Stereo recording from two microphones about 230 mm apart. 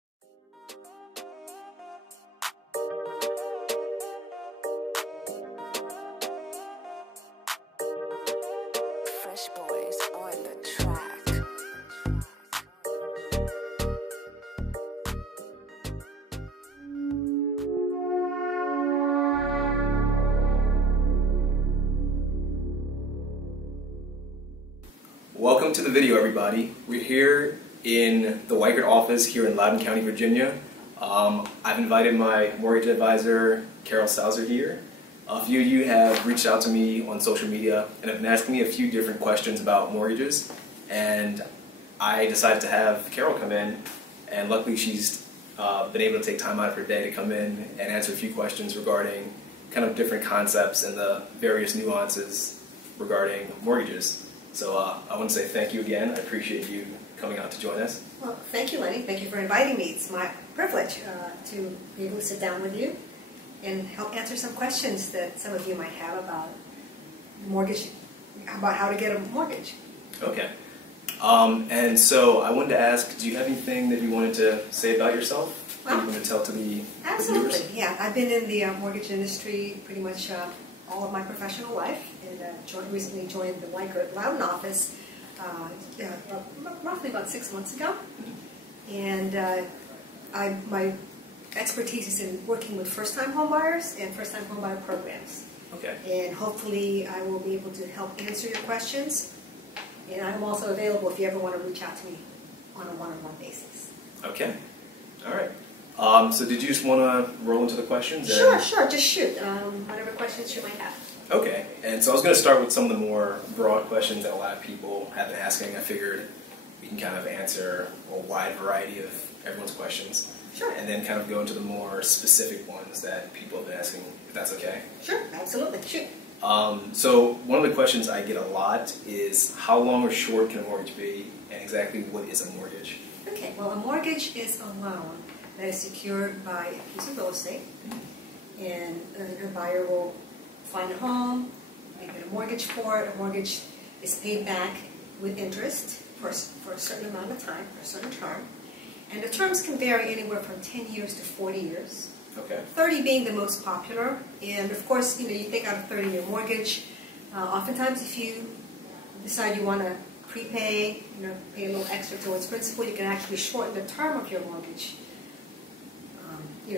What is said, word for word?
Fresh Boys on the track. Welcome to the video, everybody. We're here in the Weichert office here in Loudoun County, Virginia. Um, I've invited my mortgage advisor, Carol Sauser, here. A few of you have reached out to me on social media and have been asking me a few different questions about mortgages, and I decided to have Carol come in, and luckily she's uh, been able to take time out of her day to come in and answer a few questions regarding kind of different concepts and the various nuances regarding mortgages. So uh, I want to say thank you again. I appreciate you coming out to join us. Well, thank you, Lenny. Thank you for inviting me. It's my privilege uh, to be able to sit down with you and help answer some questions that some of you might have about mortgage, about how to get a mortgage. Okay. Um, and so I wanted to ask, do you have anything that you wanted to say about yourself? Well, that you want to tell to the, absolutely, the viewers? Yeah. I've been in the uh, mortgage industry pretty much uh, all of my professional life, and uh, joined, recently joined the Weichert Loudoun office uh, yeah, roughly about six months ago. Mm-hmm. And uh, I, my expertise is in working with first-time homebuyers and first-time homebuyer programs. Okay. And hopefully I will be able to help answer your questions. And I'm also available if you ever want to reach out to me on a one-on-one basis. Okay. All right. Um, so did you just want to roll into the questions? Sure, sure. Just shoot. Um, whatever questions you might have. Okay. And so I was going to start with some of the more broad questions that a lot of people have been asking. I figured we can kind of answer a wide variety of everyone's questions. Sure. And then kind of go into the more specific ones that people have been asking, if that's okay? Sure, absolutely. Shoot. Um, so one of the questions I get a lot is, how long or short can a mortgage be, and exactly what is a mortgage? Okay, well, a mortgage is a loan that is secured by a piece of real estate, mm-hmm. and uh, a buyer will find a home, they get a mortgage for it. A mortgage is paid back with interest for, for a certain amount of time, for a certain term. And the terms can vary anywhere from ten years to forty years. Okay. thirty being the most popular. And of course, you know, you take out a thirty-year mortgage. Uh, oftentimes, if you decide you want to prepay, you know, pay a little extra towards principal, you can actually shorten the term of your mortgage. Um, you know,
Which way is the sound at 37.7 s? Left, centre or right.
Centre.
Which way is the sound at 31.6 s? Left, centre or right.
Centre.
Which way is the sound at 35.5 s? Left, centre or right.
Centre.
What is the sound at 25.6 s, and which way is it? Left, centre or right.
Speech, centre.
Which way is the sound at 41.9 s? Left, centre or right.
Centre.